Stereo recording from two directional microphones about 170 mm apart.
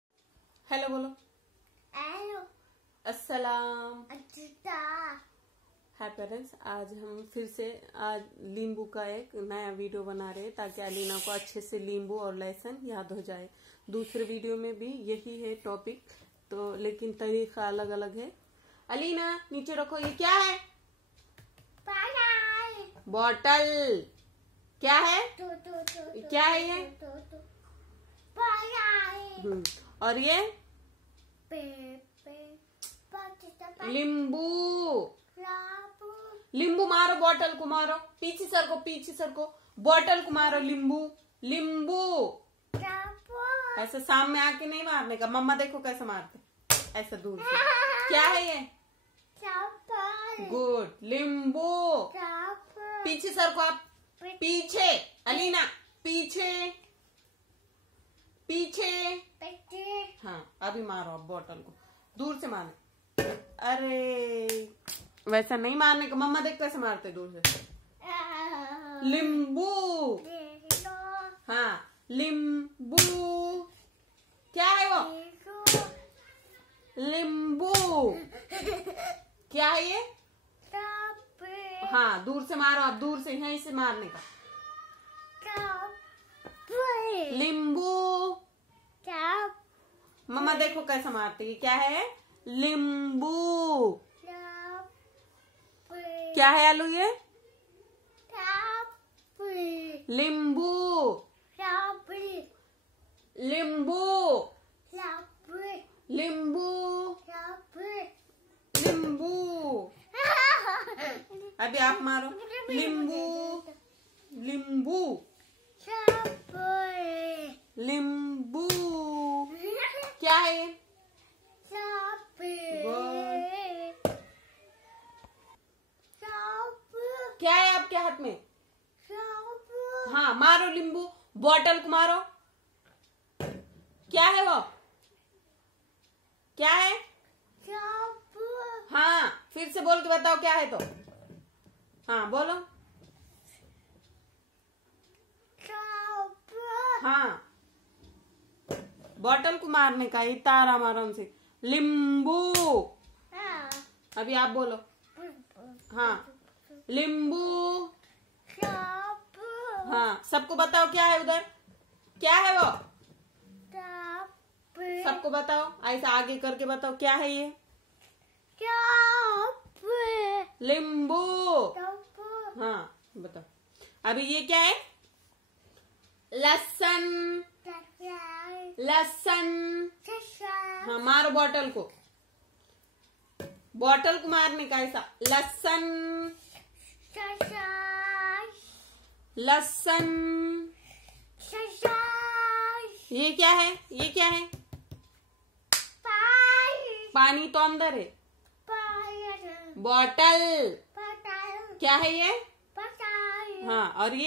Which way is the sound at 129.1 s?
15° right (ahead or behind).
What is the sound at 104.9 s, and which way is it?
Child singing, 15° right (ahead or behind).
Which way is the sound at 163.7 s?
Centre (ahead or behind).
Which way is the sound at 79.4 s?
20° right (ahead or behind).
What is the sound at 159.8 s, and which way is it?
A woman's voice, 25° right (ahead or behind).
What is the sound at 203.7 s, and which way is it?
Speech, 30° right (ahead or behind).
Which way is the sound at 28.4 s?
20° right (ahead or behind).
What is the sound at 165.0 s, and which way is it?
A woman's voice, 25° right (ahead or behind).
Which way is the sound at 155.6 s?
10° right (ahead or behind).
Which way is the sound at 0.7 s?
20° right (ahead or behind).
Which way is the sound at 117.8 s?
20° right (ahead or behind).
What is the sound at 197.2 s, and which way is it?
Speech, 30° right (ahead or behind).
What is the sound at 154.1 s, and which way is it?
A woman's voice, 30° right (ahead or behind).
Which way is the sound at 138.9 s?
25° right (ahead or behind).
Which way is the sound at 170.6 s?
25° right (ahead or behind).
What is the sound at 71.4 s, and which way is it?
Speech, 20° right (ahead or behind).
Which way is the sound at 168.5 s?
10° right (ahead or behind).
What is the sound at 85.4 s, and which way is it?
Child singing, 10° right (ahead or behind).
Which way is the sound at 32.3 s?
15° right (ahead or behind).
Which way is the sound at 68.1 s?
10° right (ahead or behind).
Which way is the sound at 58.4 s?
20° right (ahead or behind).